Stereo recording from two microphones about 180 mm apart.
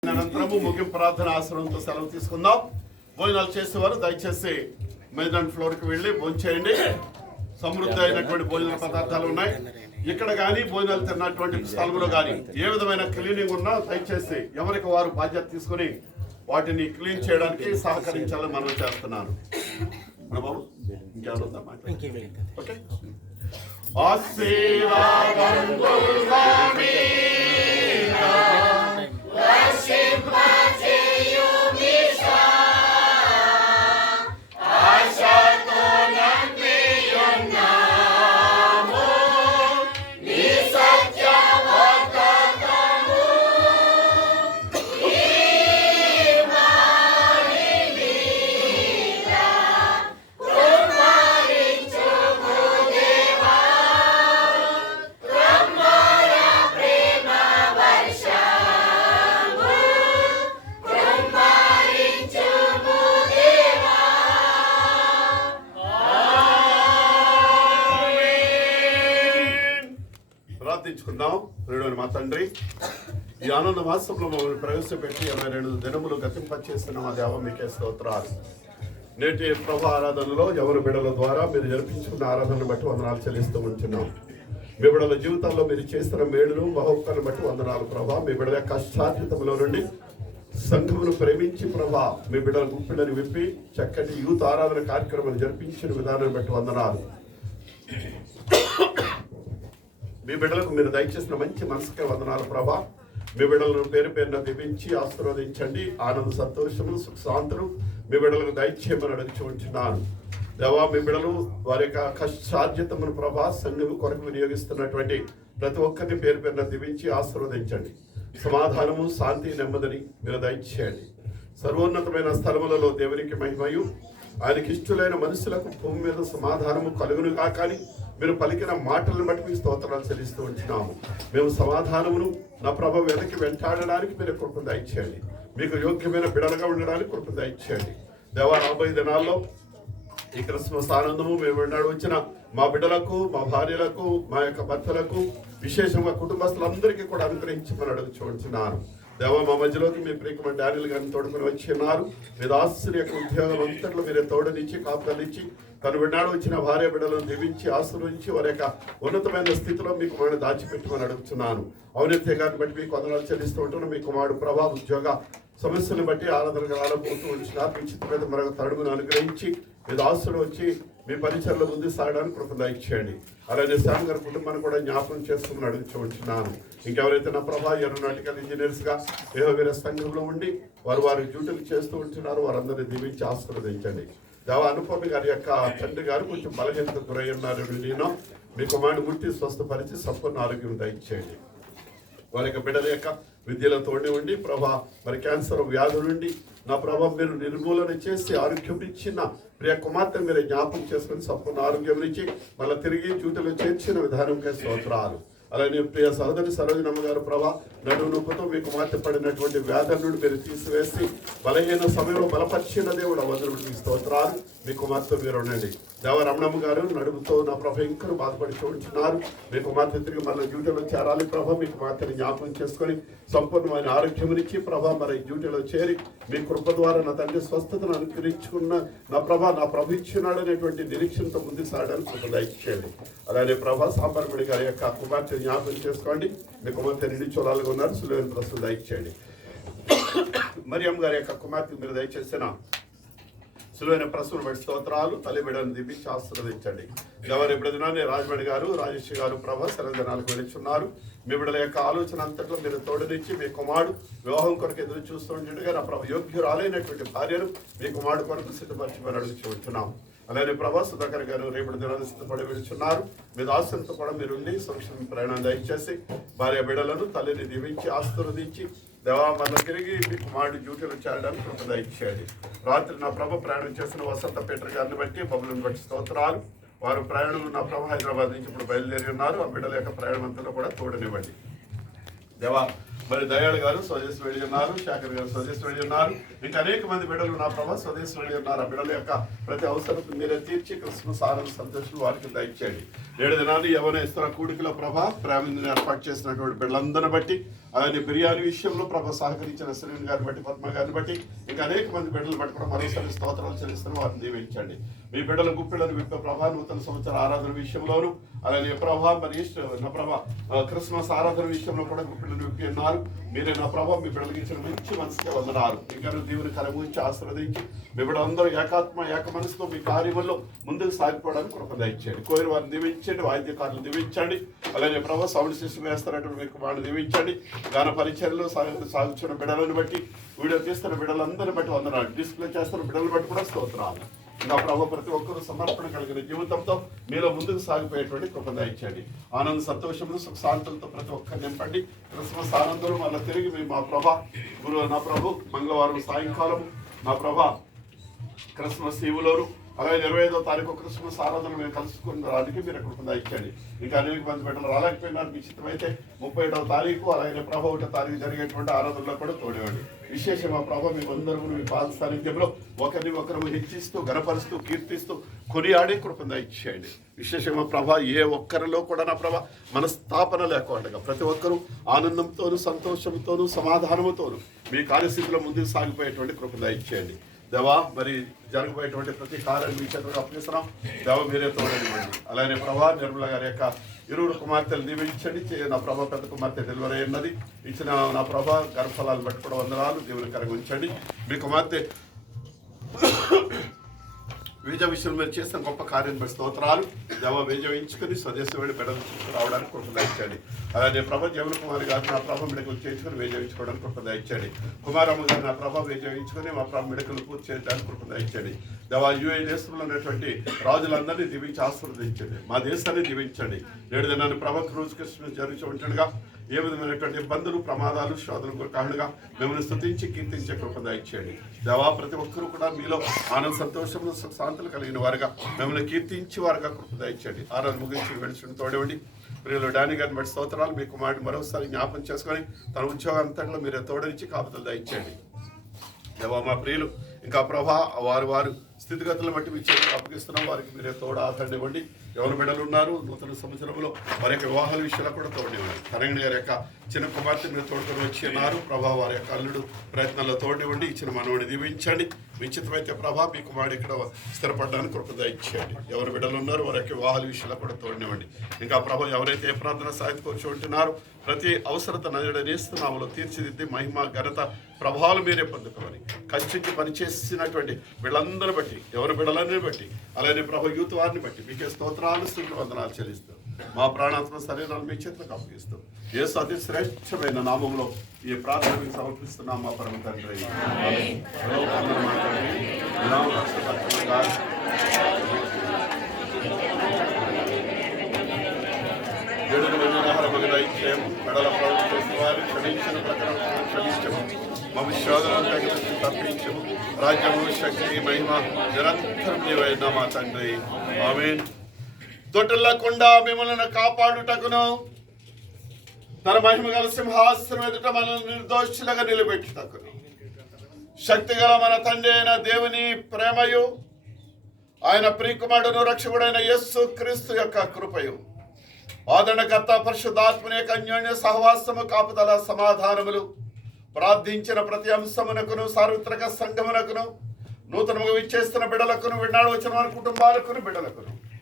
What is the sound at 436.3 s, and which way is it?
A man's voice, centre (ahead or behind).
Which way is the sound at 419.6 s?
25° right (ahead or behind).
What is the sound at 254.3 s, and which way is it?
A man's voice, 5° left (ahead or behind).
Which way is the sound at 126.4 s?
5° left (ahead or behind).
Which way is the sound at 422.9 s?
Centre (ahead or behind).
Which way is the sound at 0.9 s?
Centre (ahead or behind).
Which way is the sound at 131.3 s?
5° left (ahead or behind).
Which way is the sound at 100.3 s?
5° left (ahead or behind).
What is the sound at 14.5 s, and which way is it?
A man's voice, 5° left (ahead or behind).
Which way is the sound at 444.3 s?
90° right.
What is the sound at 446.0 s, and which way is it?
A man's voice, 90° right.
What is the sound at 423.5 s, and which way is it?
A man's voice, 10° left (ahead or behind).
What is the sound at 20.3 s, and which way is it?
A man's voice, centre (ahead or behind).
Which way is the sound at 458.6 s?
40° right (ahead or behind).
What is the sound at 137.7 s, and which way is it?
A man's voice, 5° left (ahead or behind).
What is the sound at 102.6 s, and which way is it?
A man's voice, 5° left (ahead or behind).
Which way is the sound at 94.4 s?
5° left (ahead or behind).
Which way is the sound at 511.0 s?
Centre (ahead or behind).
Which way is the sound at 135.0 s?
5° left (ahead or behind).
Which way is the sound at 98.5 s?
Centre (ahead or behind).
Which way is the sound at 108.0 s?
5° left (ahead or behind).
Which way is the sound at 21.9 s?
90° right.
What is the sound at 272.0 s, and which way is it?
A man's voice, 20° left (ahead or behind).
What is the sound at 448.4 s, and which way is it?
A man's voice, 90° right.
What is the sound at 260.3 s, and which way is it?
A man's voice, 5° left (ahead or behind).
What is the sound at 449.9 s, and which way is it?
A man's voice, 70° right (ahead or behind).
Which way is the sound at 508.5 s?
Centre (ahead or behind).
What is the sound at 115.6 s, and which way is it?
A man's voice, 5° left (ahead or behind).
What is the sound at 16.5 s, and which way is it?
A man's voice, centre (ahead or behind).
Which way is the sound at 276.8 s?
5° left (ahead or behind).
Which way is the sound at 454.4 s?
50° right (ahead or behind).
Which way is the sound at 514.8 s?
Centre (ahead or behind).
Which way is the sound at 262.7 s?
5° left (ahead or behind).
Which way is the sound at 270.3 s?
Centre (ahead or behind).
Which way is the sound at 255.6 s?
5° left (ahead or behind).